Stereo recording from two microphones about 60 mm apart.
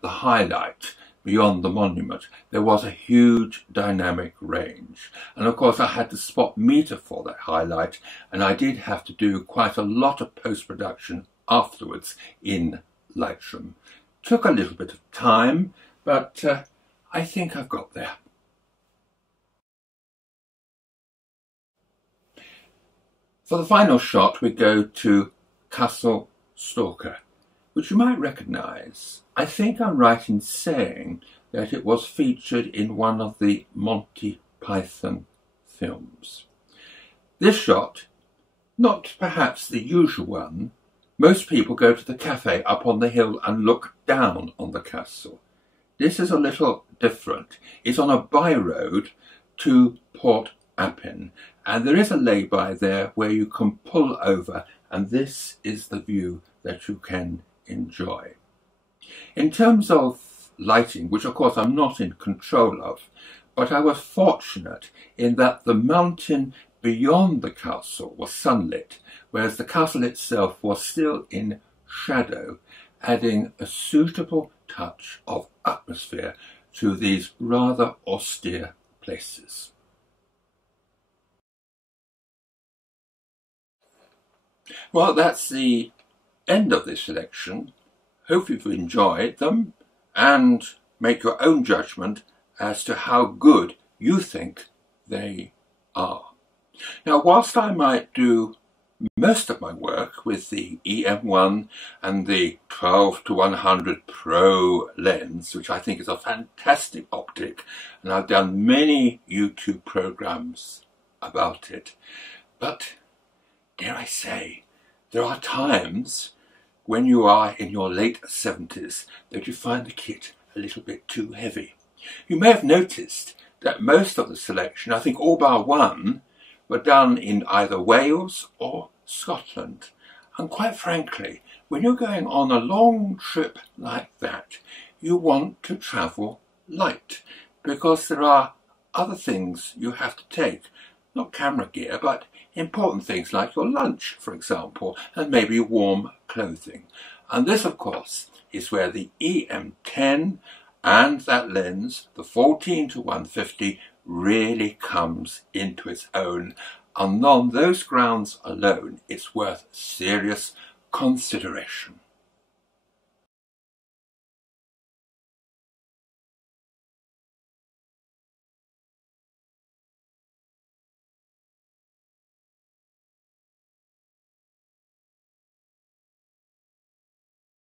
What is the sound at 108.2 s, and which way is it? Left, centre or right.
Speech, right.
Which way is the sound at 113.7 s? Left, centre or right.
Right.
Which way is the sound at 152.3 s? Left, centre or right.
Right.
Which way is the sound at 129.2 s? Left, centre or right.
Right.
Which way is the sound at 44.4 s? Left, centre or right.
Right.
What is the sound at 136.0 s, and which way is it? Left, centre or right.
Speech, centre.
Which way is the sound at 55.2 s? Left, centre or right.
Right.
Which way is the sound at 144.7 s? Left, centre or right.
Right.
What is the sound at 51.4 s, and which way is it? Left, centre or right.
Speech, right.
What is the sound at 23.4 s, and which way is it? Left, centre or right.
Speech, right.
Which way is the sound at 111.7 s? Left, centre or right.
Centre.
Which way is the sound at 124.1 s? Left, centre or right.
Centre.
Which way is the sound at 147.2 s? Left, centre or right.
Right.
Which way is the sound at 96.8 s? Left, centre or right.
Right.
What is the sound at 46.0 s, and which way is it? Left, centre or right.
Speech, right.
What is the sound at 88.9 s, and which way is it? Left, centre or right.
Speech, right.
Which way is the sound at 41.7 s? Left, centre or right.
Right.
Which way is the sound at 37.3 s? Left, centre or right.
Right.